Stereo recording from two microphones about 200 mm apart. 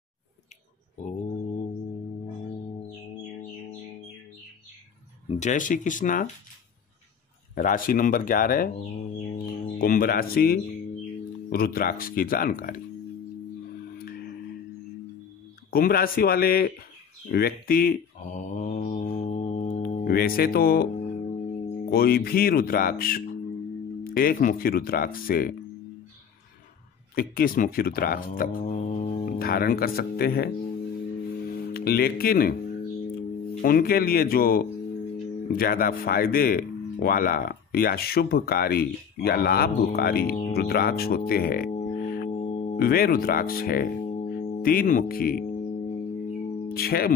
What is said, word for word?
जय श्री कृष्णा। राशि नंबर ग्यारह, कुंभ राशि, रुद्राक्ष की जानकारी। कुंभ राशि वाले व्यक्ति वैसे तो कोई भी रुद्राक्ष एक मुखी रुद्राक्ष से इक्कीस मुखी रुद्राक्ष तक धारण कर सकते हैं, लेकिन उनके लिए जो ज्यादा फायदे वाला या शुभकारी या लाभकारी रुद्राक्ष होते हैं वे रुद्राक्ष है तीन मुखी, छह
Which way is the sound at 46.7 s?
50° left (ahead or behind).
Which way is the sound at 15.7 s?
45° left (ahead or behind).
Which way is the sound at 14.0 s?
50° left (ahead or behind).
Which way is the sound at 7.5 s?
45° left (ahead or behind).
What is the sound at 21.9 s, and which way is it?
Speech, 50° left (ahead or behind).